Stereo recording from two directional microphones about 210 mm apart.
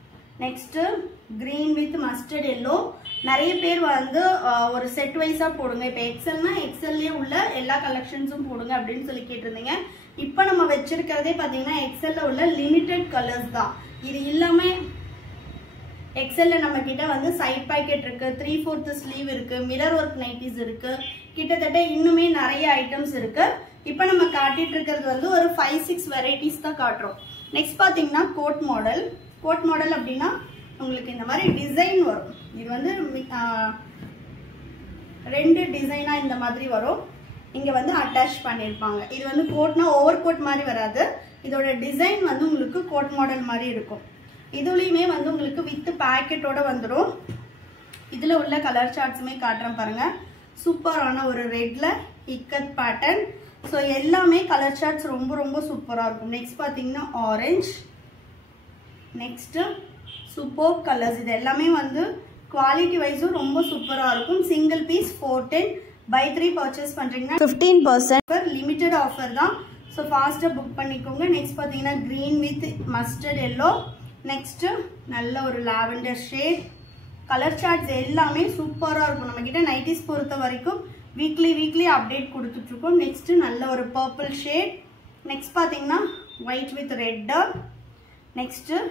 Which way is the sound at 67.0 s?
10° left (ahead or behind).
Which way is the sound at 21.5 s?
20° left (ahead or behind).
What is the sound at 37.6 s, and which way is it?
A woman's voice, 20° left (ahead or behind).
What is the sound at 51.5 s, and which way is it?
A woman's voice, 15° left (ahead or behind).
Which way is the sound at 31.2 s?
20° left (ahead or behind).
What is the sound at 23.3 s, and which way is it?
A woman's voice, 15° left (ahead or behind).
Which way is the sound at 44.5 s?
20° left (ahead or behind).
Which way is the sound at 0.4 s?
15° left (ahead or behind).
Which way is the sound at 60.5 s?
15° left (ahead or behind).